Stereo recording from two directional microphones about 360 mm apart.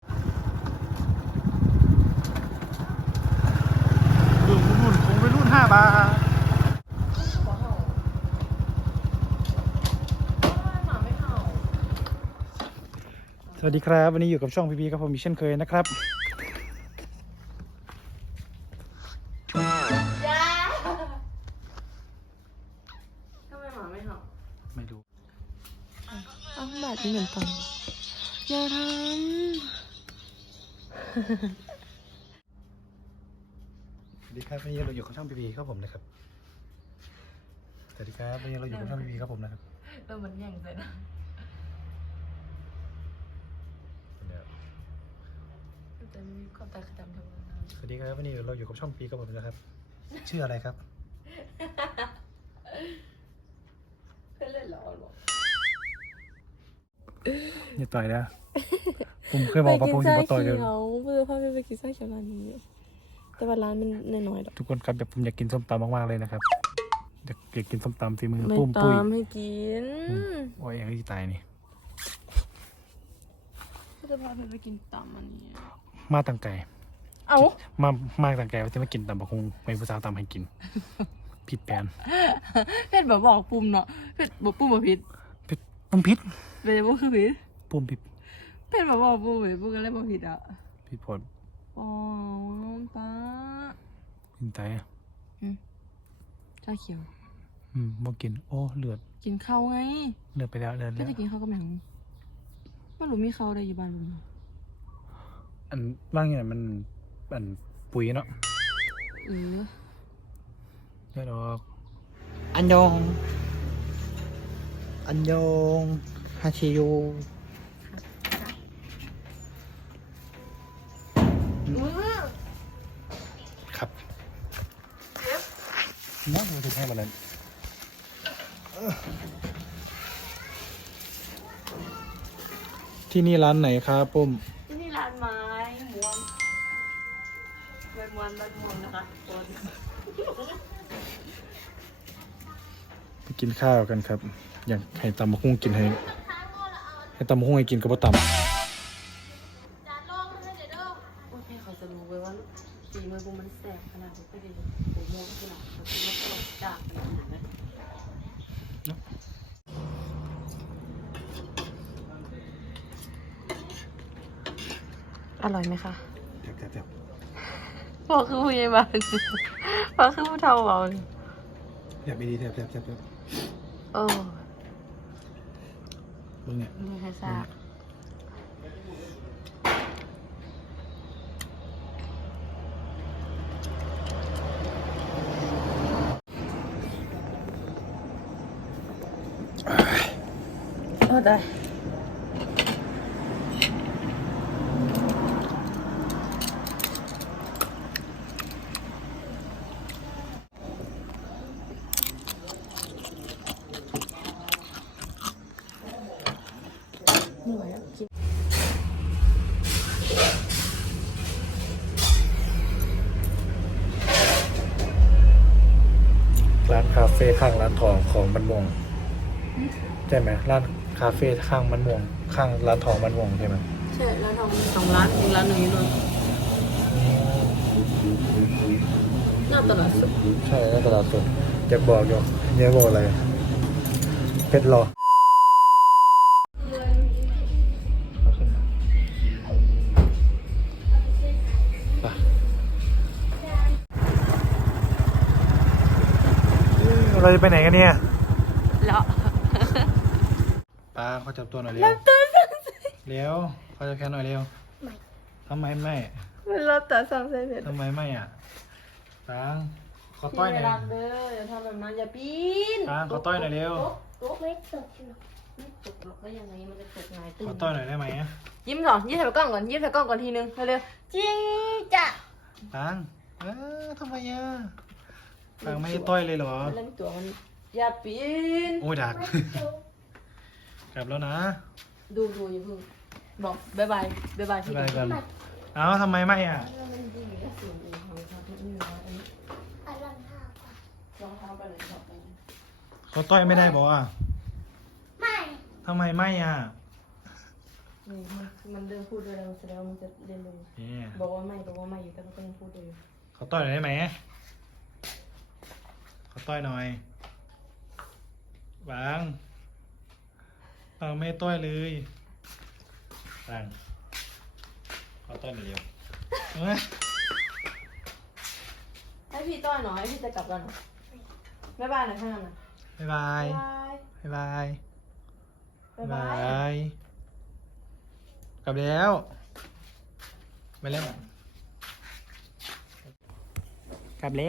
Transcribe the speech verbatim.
ดื่มรุ่นคงเป็นรุ่นห้าบาทสวัสดีครับวันนี้อยู่กับช่องพีพีครับผมอีกเช่นเคยนะครับทำไมหมาไม่เห่าไม่ดูอ้าวแบบนี้เหมือนกันอย่าทำสวัสดีครับวันนี้เราอยู่กับช่องพีพีครับผมนะครับสวัสดีครับวันนี้เราอยู่กับช่องพีพีครับผมนะครับเออมันแย่งเลยนะสวัสดีครับวันนี้เราอยู่กับช่องพีกับผมนะครับชื่ออะไรครับเพื่อนเล่นหรอหรออย่าต่อยนะผมเคยบอกว่าผมจะมาต่อยกันเพื่อพ่อไปกินไส้เขียวร้านนี้แต่ว่าร้านมันน้อยๆทุกคนครับแบบผมอยากกินส้มตำมากๆเลยนะครับอยากกินส้มตำฝีมือปุ้มปุ้ยไม่กินโอ้ยยังไม่ตายนี่จะพาไปกินตำอันนี้มาตั้งไก่เอามามาตั้งไก่ว่าจะมากินตำบักฮุงไม่ผู้สาวตำให้กินผิดแผนเพชรบอกบอกปุ่มเนาะเพชรบอกปุ่มมาผิดเพชรปุ่มผิดเป็นปุ่มคือผิดปุ่มผิดเพชรบอกบอกปุ่มผิดปุ่มกันแล้วบอกผิดอ่ะผิดผลอ๋อป้ากินไตอ่ะอืมชาเขียวอืมบอกกินโอ้เลือดกินข้าวไงเลือดไปแล้วเลือดแล้วจะกินข้าวก็ไม่หงมันหลุมมีข้าวได้อยู่บ้านหลุมอันบ้างเนี่ยมันอันปุ๋ยเนาะเออได้ดอกอันยองอันยองฮาชิโยครับน้องดูให้มาเลยที่นี่ร้านไหนครับปุ้มที่นี่ร้านไม้ม้วนใบม้วนใบม้วนนะคะคนไปกินข้าวกันครับอยากให้ตำมะฮุ่งกินให้ให้ตำมะฮุ่งให้กินกับปลาตำจานลงให้เดี๋ยวดูโอเคเขาจะรู้ไว้ว่าฝีมือปุ้มมันแสบขนาดนี้ก็ดีโอ้โหขนาดเขาจะไม่ตลกจากขนาดนั้นอร่อยไหมคะเจ็บเจ็บเจ็บพอคือผู้ใหญ่บ้านพอคือผู้เฒ่าเราเจ็บไม่ดีเจ็บเจ็บเจ็บเจ็บโอ้มึงเนี่ยมึงให้ซา ได้นี่ไว้แล้วกินร้านคาเฟ่ข้างร้านทองของมันม่วงใช่ไหมร้านคาเฟ่ข้างมันม่วงข้างร้านทองมันม่วงใช่ไหมใช่ร้านทองสองร้านอีกร้านหนึ่งนี่เลยหน้าตลาดสดใช่หน้าตลาดสดจะบอกอยู่เนี่ยบอกอะไรเพชรรอเราจะไปไหนกันเนี่ยเลาะปลาเขาจับตัวหน่อยเร็วเร็วเขาจะแค่หน่อยเร็วทำไมไม่มันรอบตัดสองเซนเพชรทำไมไม่อ่ะตังขอต้อยหน่อยเด้ออย่าทำแบบนั้นอย่าปีนตังขอต้อยหน่อยเร็วไม่ตกไม่ตกหรอกก็ยังไงมันจะตกไงขอต้อยหน่อยได้ไหมยิ้มหรอยิ้มใส่กล้องก่อนยิ้มใส่กล้องก่อนทีนึงเร็วจริงจ้ะตังเออทำไมอ่ะตังไม่ต้อยเลยเหรอเล่นตัวมันอย่าปีนโอ้ยดักกลับแล้วนะดูดูอย่าเพิ่งบอกบายบายบายบายที่กันเอ้าทำไมไม่อ่ะเขาต้อยไม่ได้บอกอ่ะไม่ทำไมไม่อ่ะมันเดินพูดด้วยเราแสดงมันจะเรียนเลยบอกว่าไม่บอกว่าไม่อยู่แต่มันก็ยังพูดเลยเขาต้อยหน่อยได้ไหมเขาต้อยหน่อยบางบางไม่ต้อยเลยบางเขาต้อยหน่อยเดียวให้พี่ต้อยหน่อยให้พี่จะกลับกันบ๊ายบายหน่อยข้างหน้าบ๊ายบายบ๊ายบายบ๊ายบายกลับแล้วไปแล้วกลับแล้ว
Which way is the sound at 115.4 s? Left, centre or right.
Centre.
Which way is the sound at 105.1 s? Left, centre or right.
Centre.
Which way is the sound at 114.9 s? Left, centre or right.
Centre.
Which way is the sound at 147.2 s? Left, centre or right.
Centre.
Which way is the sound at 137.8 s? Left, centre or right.
Centre.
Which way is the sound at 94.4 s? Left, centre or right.
Centre.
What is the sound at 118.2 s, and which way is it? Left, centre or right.
Door, centre.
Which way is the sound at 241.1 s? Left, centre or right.
Centre.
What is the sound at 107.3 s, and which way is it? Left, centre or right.
Speech, centre.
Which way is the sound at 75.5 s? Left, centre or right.
Centre.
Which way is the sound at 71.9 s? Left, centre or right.
Centre.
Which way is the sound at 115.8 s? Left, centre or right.
Centre.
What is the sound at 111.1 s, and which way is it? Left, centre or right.
Speech, centre.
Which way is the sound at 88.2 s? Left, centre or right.
Left.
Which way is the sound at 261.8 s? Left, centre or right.
Centre.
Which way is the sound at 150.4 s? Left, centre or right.
Centre.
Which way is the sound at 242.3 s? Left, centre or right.
Centre.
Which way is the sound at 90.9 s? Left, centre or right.
Centre.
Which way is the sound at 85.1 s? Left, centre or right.
Centre.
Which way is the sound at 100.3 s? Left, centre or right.
Centre.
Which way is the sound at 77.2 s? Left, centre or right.
Left.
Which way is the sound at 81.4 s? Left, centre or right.
Centre.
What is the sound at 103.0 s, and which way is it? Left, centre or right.
A woman's voice, left.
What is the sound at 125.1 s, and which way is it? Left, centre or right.
Dog, centre.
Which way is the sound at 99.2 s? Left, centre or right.
Left.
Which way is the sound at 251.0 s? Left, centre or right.
Centre.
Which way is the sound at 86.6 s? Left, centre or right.
Left.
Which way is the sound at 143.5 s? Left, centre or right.
Centre.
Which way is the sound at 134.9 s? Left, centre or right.
Centre.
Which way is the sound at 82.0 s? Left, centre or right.
Left.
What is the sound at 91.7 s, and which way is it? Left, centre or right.
Speech, left.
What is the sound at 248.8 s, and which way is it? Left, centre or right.
Vehicle, centre.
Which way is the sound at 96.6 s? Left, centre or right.
Left.